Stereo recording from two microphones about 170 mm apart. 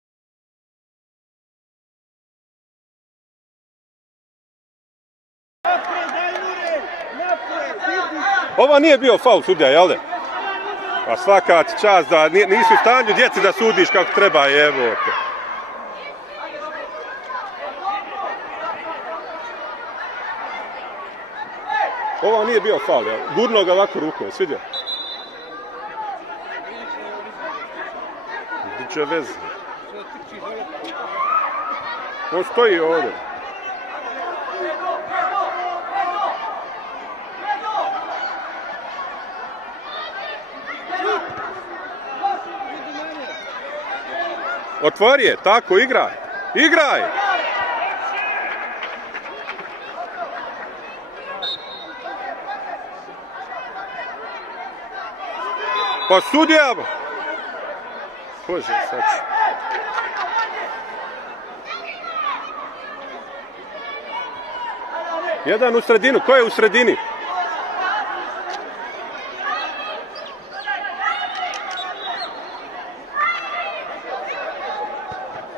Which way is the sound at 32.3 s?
20° right (ahead or behind).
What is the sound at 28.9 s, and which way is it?
Speech, 10° right (ahead or behind).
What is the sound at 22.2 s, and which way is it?
Speech, 20° right (ahead or behind).